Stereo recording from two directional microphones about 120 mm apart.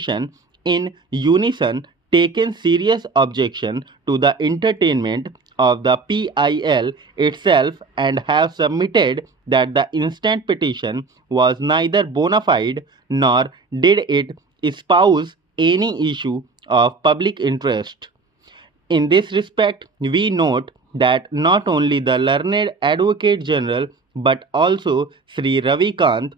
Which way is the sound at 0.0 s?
35° right (ahead or behind).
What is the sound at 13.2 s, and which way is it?
Speech, 40° right (ahead or behind).